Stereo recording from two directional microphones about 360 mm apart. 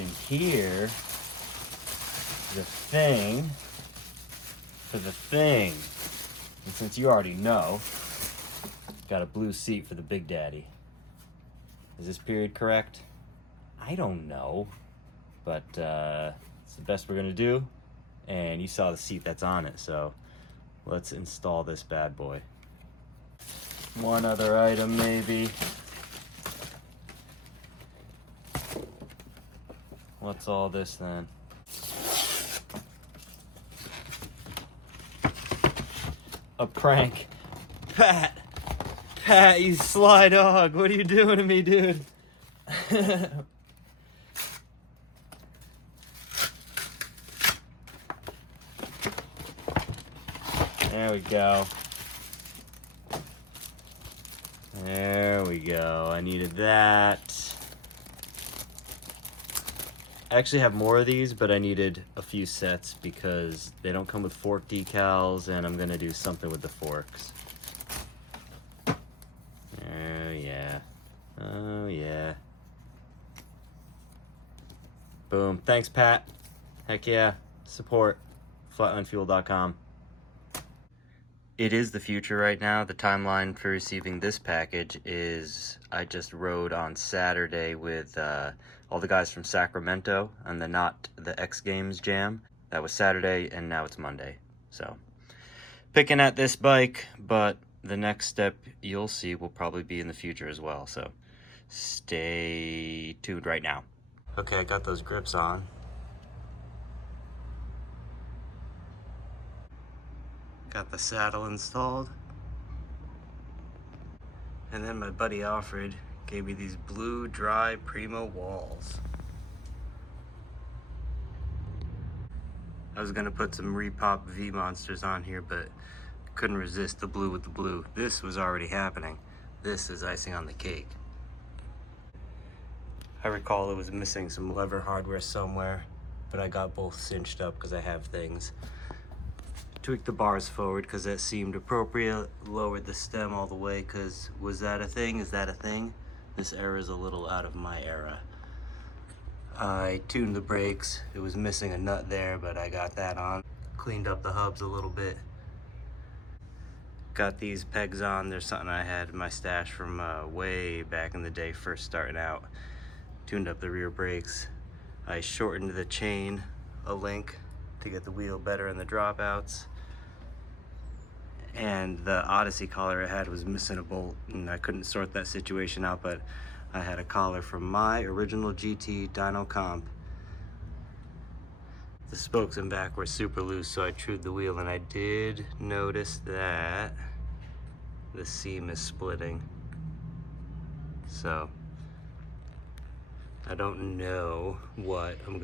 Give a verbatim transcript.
And here, the thing for the thing. And since you already know, got a blue seat for the Big Daddy. Is this period correct? I don't know, but uh, it's the best we're gonna do. And you saw the seat that's on it, so let's install this bad boy. One other item maybe. What's all this then? A prank. Pat! Pat, you sly dog! What are you doing to me, dude? There we go. There we go. I needed that. I actually have more of these, but I needed a few sets because they don't come with fork decals, and I'm gonna do something with the forks. Oh yeah. Oh yeah. Boom. Thanks, Pat. Heck yeah. Support. flatline fuel dot com. It is the future right now. The timeline for receiving this package is I just rode on Saturday with uh, all the guys from Sacramento on the Not the X Games Jam. That was Saturday, and now it's Monday. So, picking at this bike, but the next step you'll see will probably be in the future as well. So, stay tuned right now. Okay, I got those grips on. Got the saddle installed. And then my buddy Alfred gave me these blue dry Primo walls. I was gonna put some Repop V Monsters on here, but couldn't resist the blue with the blue. This was already happening. This is icing on the cake. I recall it was missing some lever hardware somewhere, but I got both cinched up because I have things. Tweaked the bars forward because that seemed appropriate. Lowered the stem all the way because was that a thing? Is that a thing? This era is a little out of my era. I tuned the brakes. It was missing a nut there, but I got that on. Cleaned up the hubs a little bit. Got these pegs on. There's something I had in my stash from uh, way back in the day, first starting out. Tuned up the rear brakes. I shortened the chain a link to get the wheel better in the dropouts. And the Odyssey collar I had was missing a bolt, and I couldn't sort that situation out, but I had a collar from my original G T Dyno Comp. The spokes in back were super loose, so I trued the wheel, and I did notice that the seam is splitting. So I don't know what I'm gonna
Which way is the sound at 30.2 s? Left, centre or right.
Centre.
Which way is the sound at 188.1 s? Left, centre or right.
Centre.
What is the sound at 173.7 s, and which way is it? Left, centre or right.
Speech, centre.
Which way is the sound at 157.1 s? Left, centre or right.
Centre.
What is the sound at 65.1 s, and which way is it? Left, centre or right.
Speech, centre.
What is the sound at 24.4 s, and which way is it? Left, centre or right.
Speech, centre.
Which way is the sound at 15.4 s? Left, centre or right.
Centre.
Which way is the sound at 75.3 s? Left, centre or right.
Centre.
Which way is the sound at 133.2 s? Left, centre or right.
Centre.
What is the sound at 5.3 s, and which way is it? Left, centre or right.
Speech, centre.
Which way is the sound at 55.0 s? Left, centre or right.
Centre.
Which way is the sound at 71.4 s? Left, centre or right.
Centre.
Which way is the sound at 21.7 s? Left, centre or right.
Centre.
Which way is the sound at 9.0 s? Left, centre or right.
Centre.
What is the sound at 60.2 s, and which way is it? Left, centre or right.
Speech, centre.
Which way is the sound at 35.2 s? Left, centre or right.
Left.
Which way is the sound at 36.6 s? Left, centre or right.
Centre.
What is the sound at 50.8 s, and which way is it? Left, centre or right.
Speech, centre.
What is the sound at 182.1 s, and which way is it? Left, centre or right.
Speech, centre.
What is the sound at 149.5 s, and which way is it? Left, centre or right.
Speech, centre.